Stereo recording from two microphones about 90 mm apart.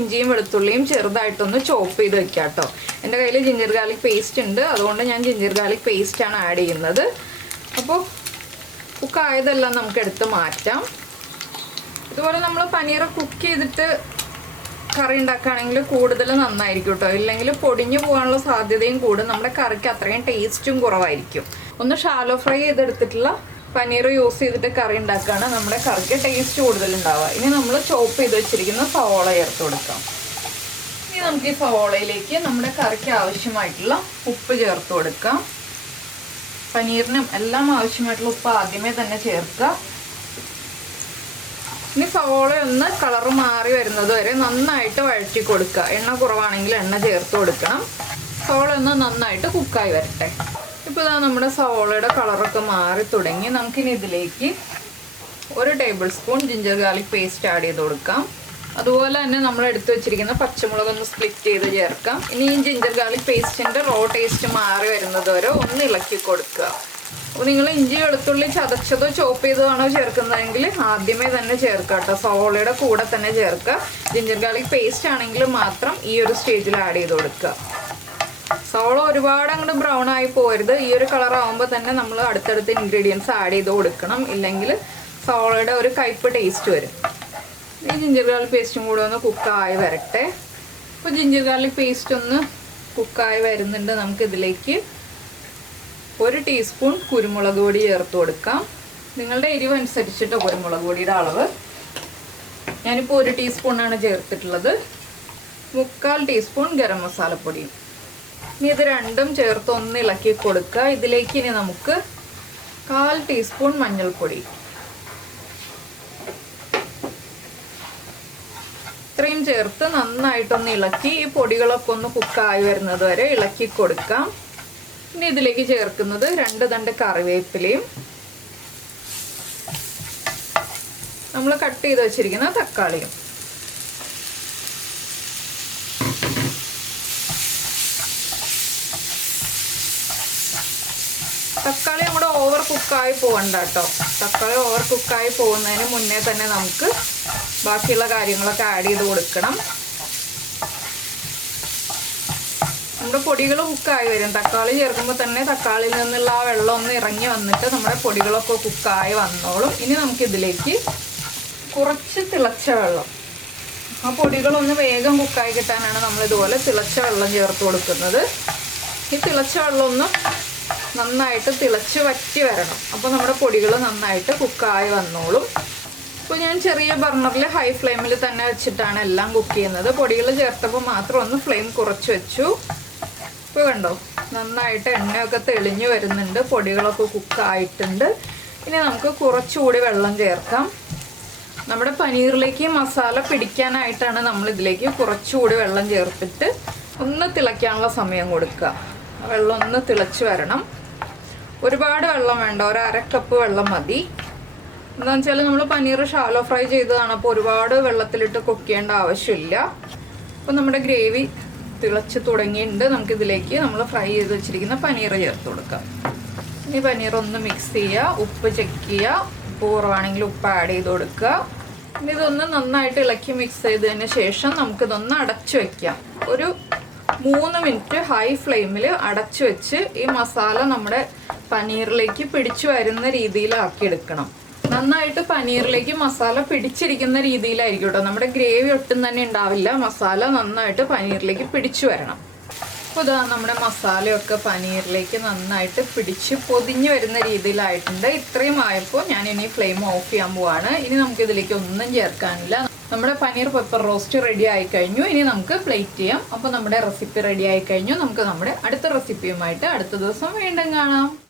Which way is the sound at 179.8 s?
30° right (ahead or behind).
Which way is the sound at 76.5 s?
40° right (ahead or behind).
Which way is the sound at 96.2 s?
35° right (ahead or behind).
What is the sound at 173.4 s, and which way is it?
Speech, 45° right (ahead or behind).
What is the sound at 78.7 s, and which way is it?
Speech, 35° right (ahead or behind).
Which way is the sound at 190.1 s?
30° right (ahead or behind).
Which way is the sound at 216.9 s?
25° right (ahead or behind).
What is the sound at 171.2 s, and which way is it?
Sizzle, 35° right (ahead or behind).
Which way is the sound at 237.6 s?
40° right (ahead or behind).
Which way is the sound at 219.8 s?
35° right (ahead or behind).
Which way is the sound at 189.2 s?
35° right (ahead or behind).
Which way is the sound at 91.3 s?
40° right (ahead or behind).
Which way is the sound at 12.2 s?
35° right (ahead or behind).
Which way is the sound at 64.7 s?
35° right (ahead or behind).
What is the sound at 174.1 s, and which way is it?
Sizzle, 35° right (ahead or behind).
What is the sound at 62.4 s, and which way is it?
Speech, 30° right (ahead or behind).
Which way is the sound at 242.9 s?
40° right (ahead or behind).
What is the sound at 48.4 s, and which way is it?
Speech, 40° right (ahead or behind).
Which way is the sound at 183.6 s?
35° right (ahead or behind).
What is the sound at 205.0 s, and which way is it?
A man's voice, 25° right (ahead or behind).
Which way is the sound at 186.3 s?
30° right (ahead or behind).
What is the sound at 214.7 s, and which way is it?
Speech, 40° right (ahead or behind).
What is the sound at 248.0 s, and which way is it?
Speech, 35° right (ahead or behind).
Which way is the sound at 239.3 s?
50° right (ahead or behind).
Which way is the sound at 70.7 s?
50° right (ahead or behind).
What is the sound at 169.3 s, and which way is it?
Sizzle, 40° right (ahead or behind).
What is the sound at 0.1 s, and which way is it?
Speech, 35° right (ahead or behind).